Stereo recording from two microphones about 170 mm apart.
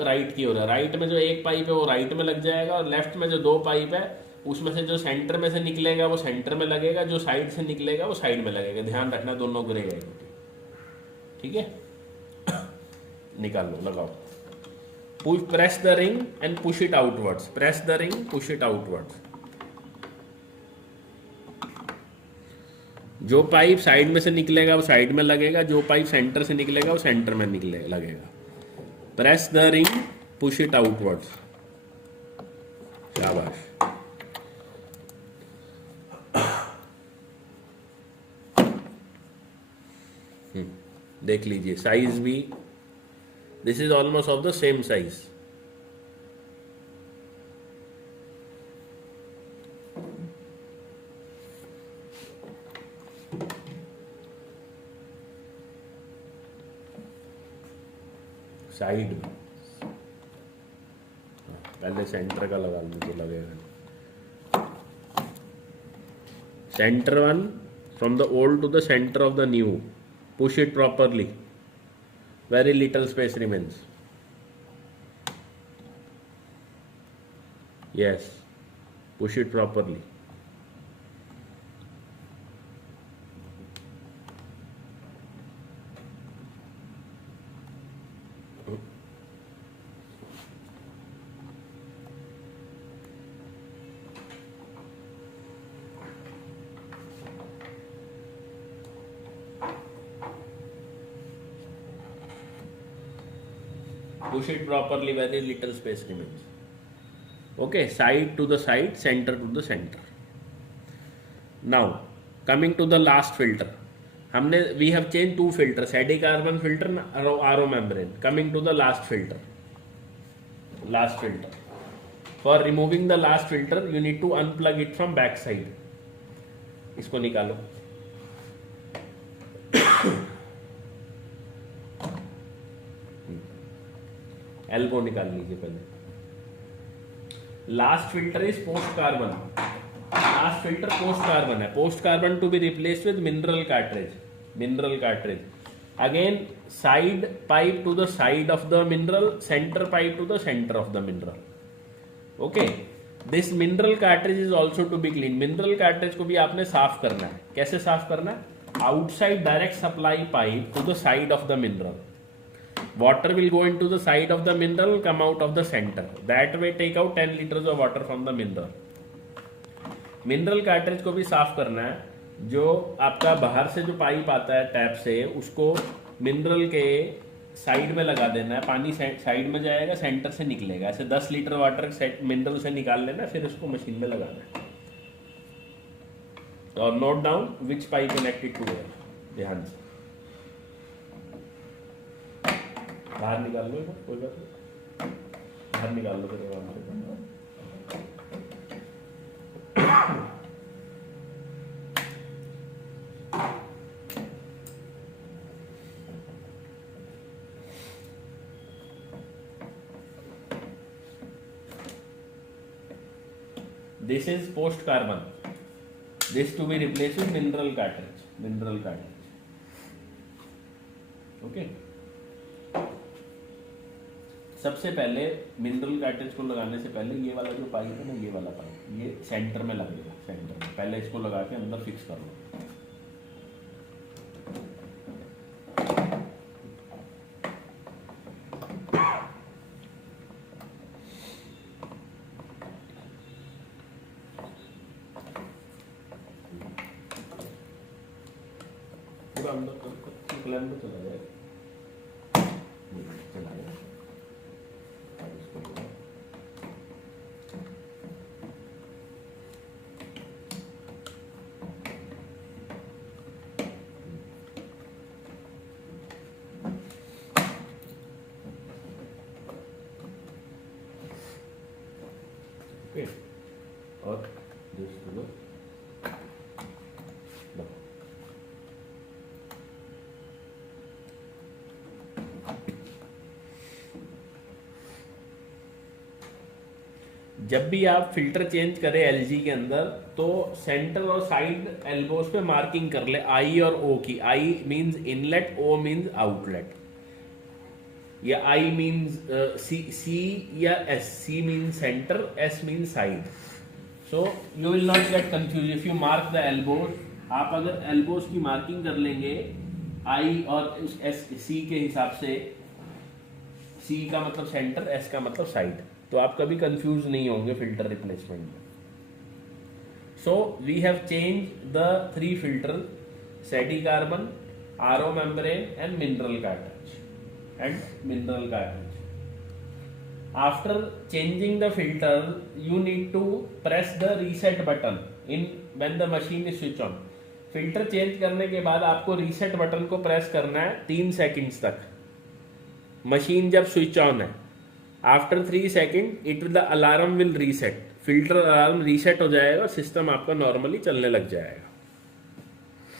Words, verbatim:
Right की ओर है। Right में जो एक पाइप है वो राइट में लग जाएगा और लेफ्ट में जो दो पाइप है उसमें से जो सेंटर में से निकलेगा वो सेंटर में लगेगा, जो साइड से निकलेगा वो साइड में लगेगा। ध्यान रखना दोनों ग्रे है, ठीक है। निकाल लो, लगाओ। Push press the ring and push it outwards, press the ring, push it outwards. जो पाइप साइड में से निकलेगा वो साइड में लगेगा, जो पाइप सेंटर से निकलेगा वो सेंटर में निकले लगेगा। Press the ring, push it outwards. शाबाश। देख लीजिए साइज भी, this is almost of the same size. Side में पहले सेंटर का लगा लीजिए, लगेगा। Centre one from the old to the centre of the new, push it properly, very little space remains. Yes, push it properly. Push it properly, very little space remains. Okay, side to the side, center to the center. Now, coming to the last filter. हमने we have changed two filters, eddy carbon filter and R O membrane. Coming to the last filter. Last filter. For removing the last filter, you need to unplug it from back side. इसको निकालो। Elbow निकाल लीजिए पहले। Last filter is post carbon. Last filter post carbon है। Post carbon to be replaced with mineral cartridge. Mineral cartridge again, side pipe to the side of the mineral, centre pipe to the centre of the mineral. Okay, this mineral cartridge is also to be clean. Mineral cartridge को भी आपने साफ करना है। कैसे साफ करना है? Outside direct supply pipe to the side of the mineral. Water will go into the side of the mineral, come out of the center. That way take out ten liters of water from the mineral. Mineral cartridge को भी साफ करना है. जो आपका बाहर से जो पाइप आता है टैप से, उसको मिनरल के साइड में लगा देना है. पानी साइड में जाएगा, सेंटर से निकलेगा. ऐसे दस लीटर वाटर मिनरल से निकाल लेना, फिर उसको मशीन में लगाना है. और note down which pi connected to where, ध्यान से बाहर निकाल लो, कोई बात नहीं, बाहर निकाल लो फिर आराम से। This is post carbon. This to be replaced with mineral cartridge. Mineral cartridge. Okay. सबसे पहले मिनरल कार्ट्रिज को लगाने से पहले ये वाला जो पाइप है ना, ये वाला पाइप ये सेंटर में लगेगा, सेंटर में। पहले इसको लगा के अंदर फिक्स कर लो। पूरा अंदर कर प्लान में चला जाएगा, चला जाएगा। Okay, और this to the जब भी आप फिल्टर चेंज करें एलजी के अंदर तो सेंटर और साइड एल्बोस पे मार्किंग कर ले आई और ओ की। आई मींस इनलेट, ओ मींस आउटलेट, या आई मींस सी सी या S. C means centre, S means side. So you will not get confuse if you mark the elbows. आप अगर एल्बोस की मार्किंग कर लेंगे आई और एस सी के हिसाब से, सी का मतलब सेंटर, एस का मतलब साइड, तो आप कभी कंफ्यूज नहीं होंगे फिल्टर रिप्लेसमेंट में। So we have change the three filter, सेटी carbon, RO membrane and mineral cartridge and mineral cartridge. After changing the filter you need to press the reset button in when the machine is switch on. Filter change करने के बाद आपको reset button को press करना है तीन seconds तक, machine जब स्विच ऑन है। After three second it will the alarm will reset, filter alarm reset हो जाएगा और सिस्टम आपका नॉर्मली चलने लग जाएगा।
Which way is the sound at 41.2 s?
75° right (ahead or behind).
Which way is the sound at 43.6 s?
70° right (ahead or behind).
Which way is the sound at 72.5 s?
80° right.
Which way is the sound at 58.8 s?
55° right (ahead or behind).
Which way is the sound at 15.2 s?
50° right (ahead or behind).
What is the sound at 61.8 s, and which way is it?
Speech, 65° right (ahead or behind).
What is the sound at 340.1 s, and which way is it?
Speech, 40° right (ahead or behind).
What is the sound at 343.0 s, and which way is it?
Speech, 90° right.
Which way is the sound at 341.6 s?
90° right.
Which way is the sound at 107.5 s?
90° right.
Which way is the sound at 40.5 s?
70° right (ahead or behind).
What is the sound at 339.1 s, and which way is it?
Speech, 30° right (ahead or behind).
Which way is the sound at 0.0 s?
40° right (ahead or behind).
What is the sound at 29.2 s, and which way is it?
A man's voice, 65° right (ahead or behind).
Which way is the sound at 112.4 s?
85° right.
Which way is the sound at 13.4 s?
50° right (ahead or behind).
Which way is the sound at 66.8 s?
80° right.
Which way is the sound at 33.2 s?
90° right.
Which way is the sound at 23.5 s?
90° right.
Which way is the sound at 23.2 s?
90° right.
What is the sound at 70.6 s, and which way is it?
A man's voice, 90° right.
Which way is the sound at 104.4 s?
40° right (ahead or behind).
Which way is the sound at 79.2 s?
85° right.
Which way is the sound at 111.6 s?
75° right (ahead or behind).